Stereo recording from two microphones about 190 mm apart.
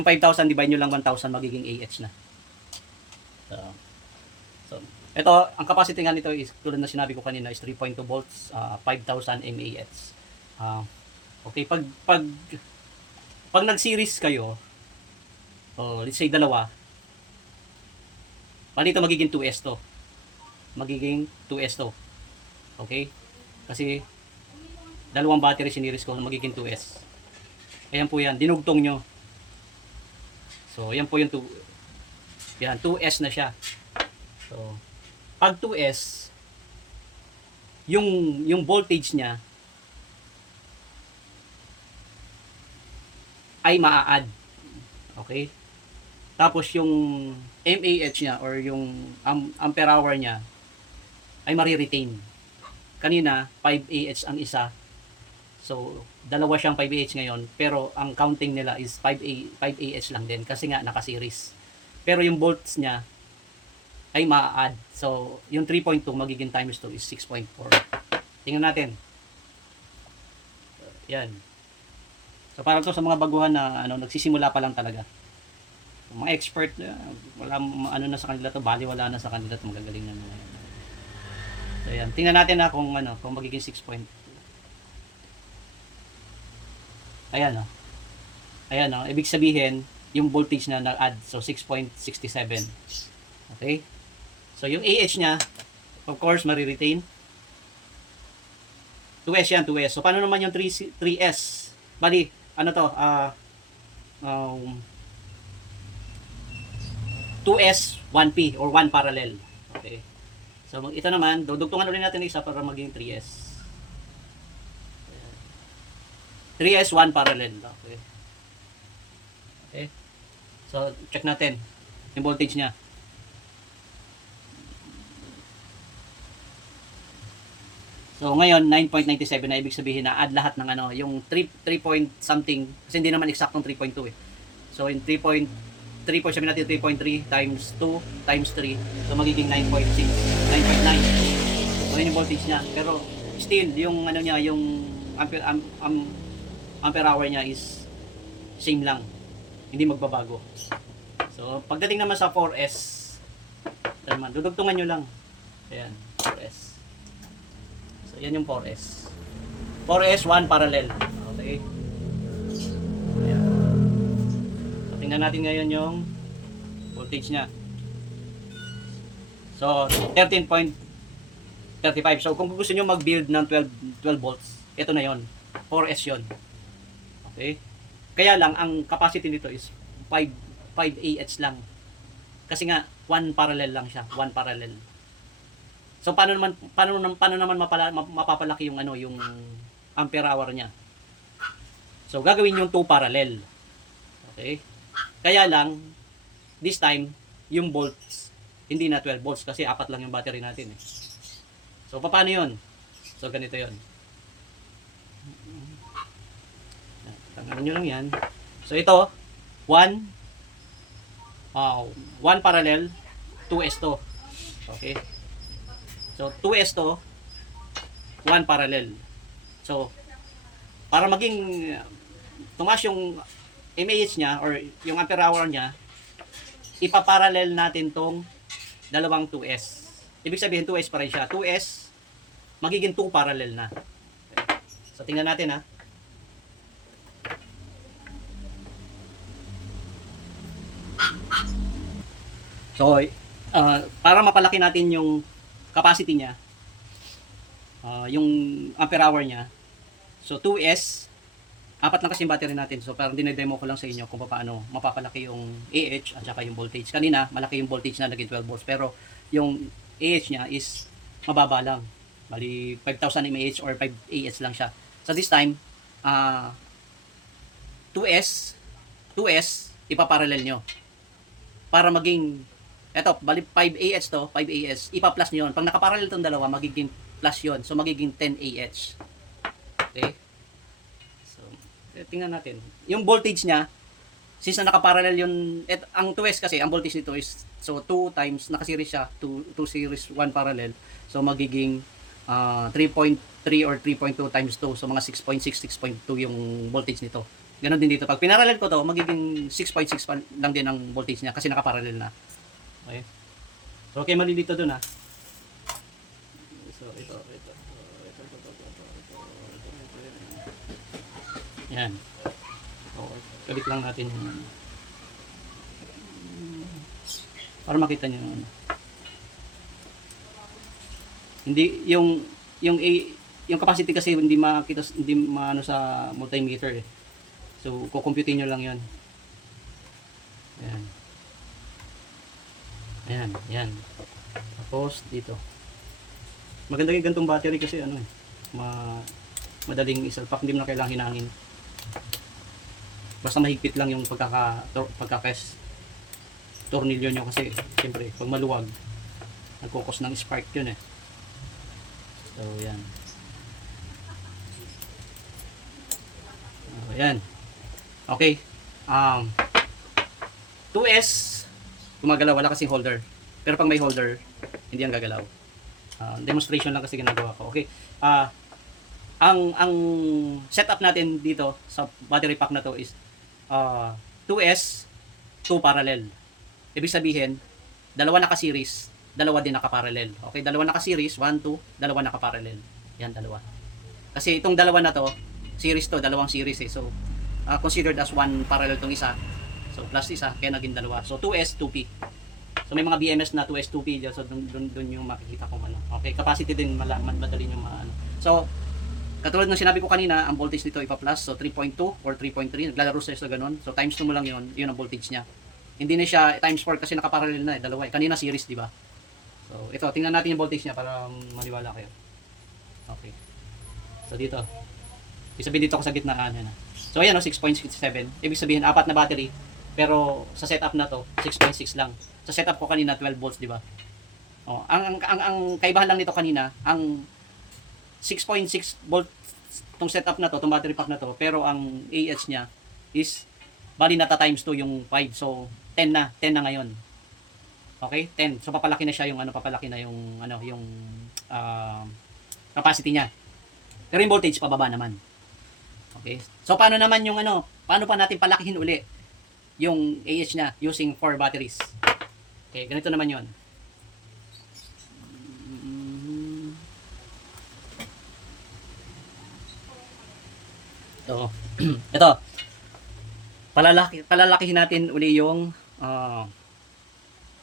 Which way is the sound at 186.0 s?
45° right (ahead or behind).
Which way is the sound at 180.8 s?
45° right (ahead or behind).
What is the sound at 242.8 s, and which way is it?
Speech, 50° right (ahead or behind).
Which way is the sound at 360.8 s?
45° right (ahead or behind).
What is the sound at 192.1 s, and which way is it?
Speech, 40° right (ahead or behind).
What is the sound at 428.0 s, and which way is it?
Speech, 45° right (ahead or behind).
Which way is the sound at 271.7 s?
50° right (ahead or behind).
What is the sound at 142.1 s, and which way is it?
Speech, 40° right (ahead or behind).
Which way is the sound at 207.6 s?
40° right (ahead or behind).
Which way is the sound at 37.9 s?
40° right (ahead or behind).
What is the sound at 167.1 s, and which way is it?
Speech, 35° right (ahead or behind).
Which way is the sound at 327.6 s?
40° right (ahead or behind).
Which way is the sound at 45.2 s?
45° right (ahead or behind).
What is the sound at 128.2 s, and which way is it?
Speech, 35° right (ahead or behind).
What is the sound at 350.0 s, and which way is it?
Speech, 45° right (ahead or behind).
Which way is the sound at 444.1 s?
40° right (ahead or behind).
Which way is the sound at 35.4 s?
40° right (ahead or behind).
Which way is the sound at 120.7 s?
45° right (ahead or behind).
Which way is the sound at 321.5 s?
40° right (ahead or behind).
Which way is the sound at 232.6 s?
45° right (ahead or behind).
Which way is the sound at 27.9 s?
40° right (ahead or behind).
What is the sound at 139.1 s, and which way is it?
A man's voice, 30° right (ahead or behind).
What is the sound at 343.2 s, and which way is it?
Speech, 45° right (ahead or behind).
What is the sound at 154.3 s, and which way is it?
Speech, 40° right (ahead or behind).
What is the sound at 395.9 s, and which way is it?
Speech, 45° right (ahead or behind).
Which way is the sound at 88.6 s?
35° right (ahead or behind).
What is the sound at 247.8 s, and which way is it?
Speech, 40° right (ahead or behind).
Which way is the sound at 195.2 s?
40° right (ahead or behind).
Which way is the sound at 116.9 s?
40° right (ahead or behind).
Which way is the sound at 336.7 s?
45° right (ahead or behind).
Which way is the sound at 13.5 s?
40° right (ahead or behind).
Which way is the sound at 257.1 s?
45° right (ahead or behind).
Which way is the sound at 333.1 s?
45° right (ahead or behind).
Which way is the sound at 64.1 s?
40° right (ahead or behind).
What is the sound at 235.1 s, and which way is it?
Speech, 40° right (ahead or behind).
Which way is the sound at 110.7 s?
40° right (ahead or behind).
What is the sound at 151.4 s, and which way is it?
Speech, 45° right (ahead or behind).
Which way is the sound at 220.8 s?
45° right (ahead or behind).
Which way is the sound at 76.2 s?
40° right (ahead or behind).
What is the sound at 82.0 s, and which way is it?
Speech, 45° right (ahead or behind).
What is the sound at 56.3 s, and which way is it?
Speech, 40° right (ahead or behind).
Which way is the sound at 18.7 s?
40° right (ahead or behind).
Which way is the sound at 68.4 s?
45° right (ahead or behind).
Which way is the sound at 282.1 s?
50° right (ahead or behind).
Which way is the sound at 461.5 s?
35° right (ahead or behind).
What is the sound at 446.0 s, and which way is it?
A man's voice, 50° right (ahead or behind).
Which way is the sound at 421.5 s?
40° right (ahead or behind).